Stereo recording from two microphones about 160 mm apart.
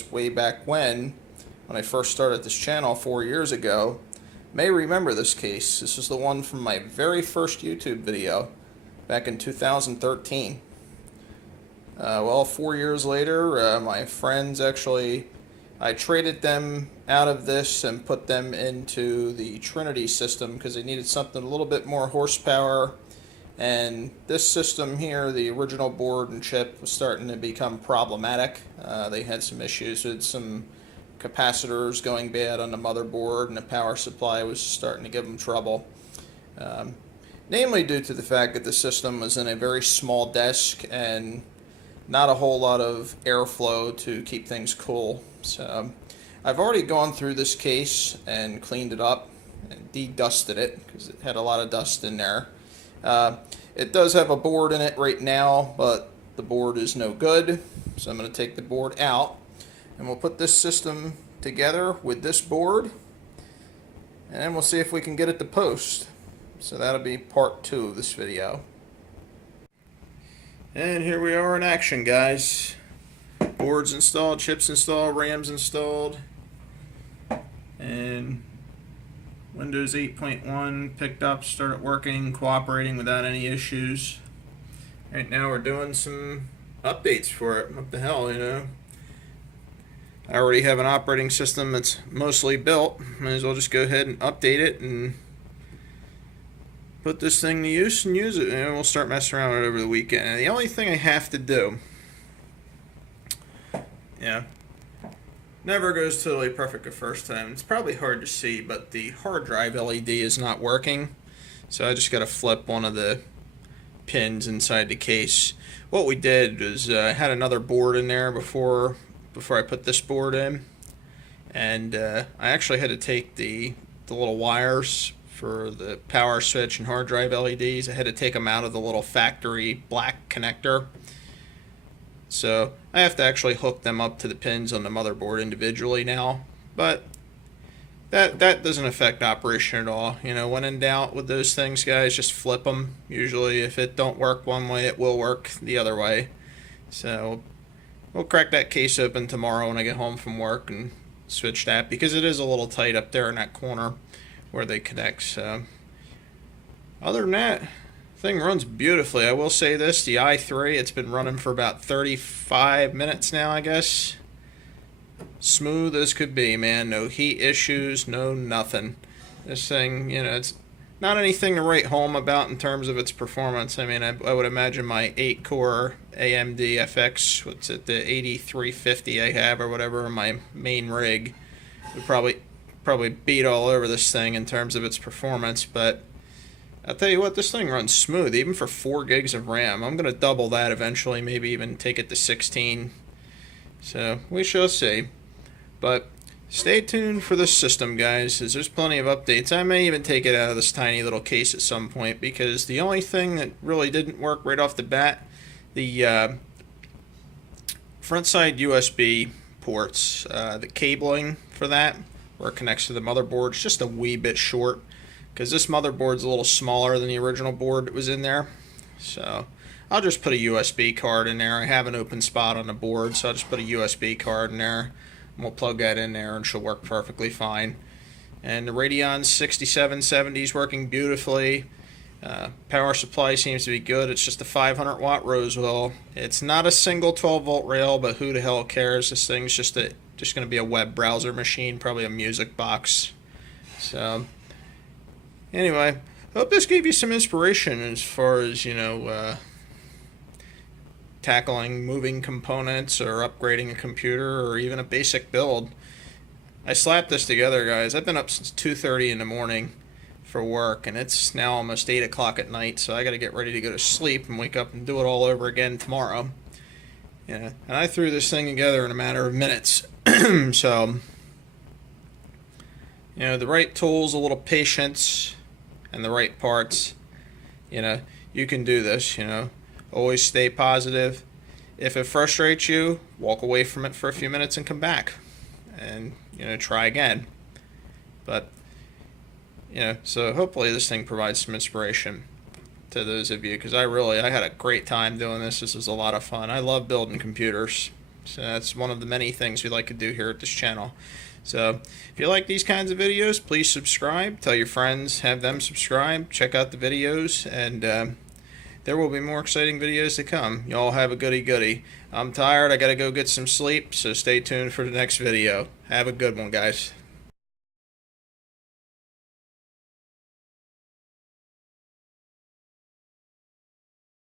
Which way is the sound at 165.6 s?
10° right (ahead or behind).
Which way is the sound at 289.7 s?
10° right (ahead or behind).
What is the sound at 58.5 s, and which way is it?
Speech, 50° right (ahead or behind).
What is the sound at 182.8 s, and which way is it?
Speech, 10° right (ahead or behind).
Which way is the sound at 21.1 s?
50° right (ahead or behind).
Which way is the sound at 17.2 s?
50° right (ahead or behind).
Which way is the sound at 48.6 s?
55° right (ahead or behind).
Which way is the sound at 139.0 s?
10° right (ahead or behind).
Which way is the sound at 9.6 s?
50° right (ahead or behind).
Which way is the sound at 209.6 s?
20° right (ahead or behind).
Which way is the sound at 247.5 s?
5° right (ahead or behind).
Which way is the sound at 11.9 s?
40° right (ahead or behind).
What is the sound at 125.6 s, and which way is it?
Speech, 10° right (ahead or behind).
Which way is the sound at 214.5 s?
25° right (ahead or behind).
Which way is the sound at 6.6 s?
45° right (ahead or behind).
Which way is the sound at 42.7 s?
40° right (ahead or behind).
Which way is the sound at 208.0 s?
15° right (ahead or behind).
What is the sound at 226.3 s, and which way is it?
Speech, 20° right (ahead or behind).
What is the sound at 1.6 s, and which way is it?
A man's voice, 40° right (ahead or behind).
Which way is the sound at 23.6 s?
45° right (ahead or behind).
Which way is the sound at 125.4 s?
25° right (ahead or behind).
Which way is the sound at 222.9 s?
25° right (ahead or behind).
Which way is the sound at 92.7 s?
15° right (ahead or behind).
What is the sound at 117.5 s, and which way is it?
Speech, 20° right (ahead or behind).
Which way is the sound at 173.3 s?
15° right (ahead or behind).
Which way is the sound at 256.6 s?
10° right (ahead or behind).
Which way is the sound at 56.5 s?
45° right (ahead or behind).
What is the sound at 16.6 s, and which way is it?
Speech, 30° right (ahead or behind).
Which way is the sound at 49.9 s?
20° right (ahead or behind).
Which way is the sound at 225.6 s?
Centre (ahead or behind).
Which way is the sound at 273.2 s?
10° right (ahead or behind).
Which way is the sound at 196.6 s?
15° right (ahead or behind).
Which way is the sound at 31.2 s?
45° right (ahead or behind).